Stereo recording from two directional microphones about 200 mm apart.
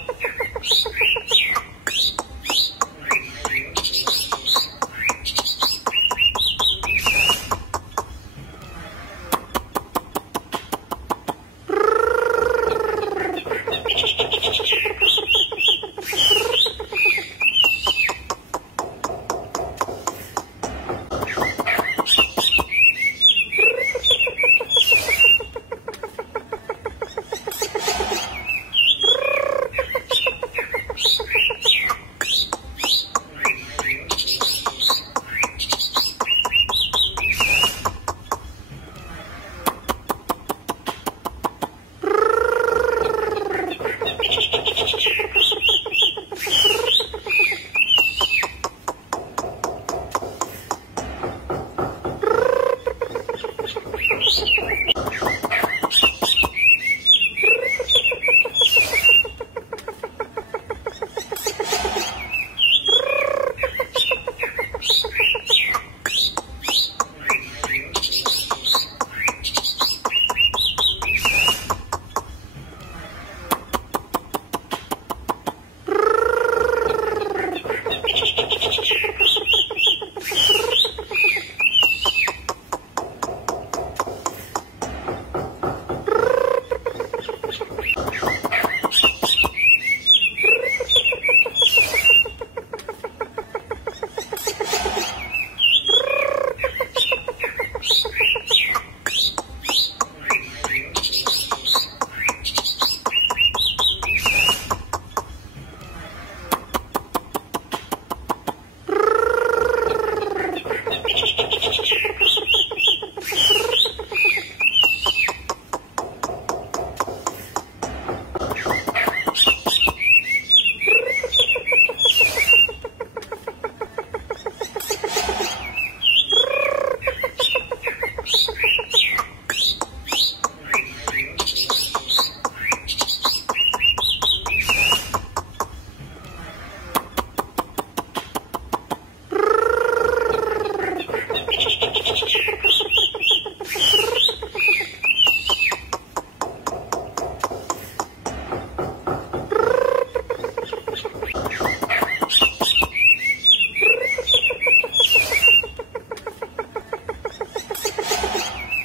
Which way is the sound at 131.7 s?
15° right (ahead or behind).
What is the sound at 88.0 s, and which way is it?
Chicken, centre (ahead or behind).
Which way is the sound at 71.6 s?
Centre (ahead or behind).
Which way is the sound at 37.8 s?
Centre (ahead or behind).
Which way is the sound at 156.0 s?
10° left (ahead or behind).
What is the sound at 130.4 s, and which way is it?
Bird, centre (ahead or behind).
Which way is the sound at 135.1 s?
Centre (ahead or behind).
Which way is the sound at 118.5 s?
5° left (ahead or behind).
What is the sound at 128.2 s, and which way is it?
Bird, 10° left (ahead or behind).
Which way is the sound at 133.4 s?
Centre (ahead or behind).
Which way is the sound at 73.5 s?
Centre (ahead or behind).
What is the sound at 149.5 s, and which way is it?
Turkey, centre (ahead or behind).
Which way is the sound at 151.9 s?
10° left (ahead or behind).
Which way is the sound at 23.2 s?
10° left (ahead or behind).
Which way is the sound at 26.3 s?
5° left (ahead or behind).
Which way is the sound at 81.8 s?
Centre (ahead or behind).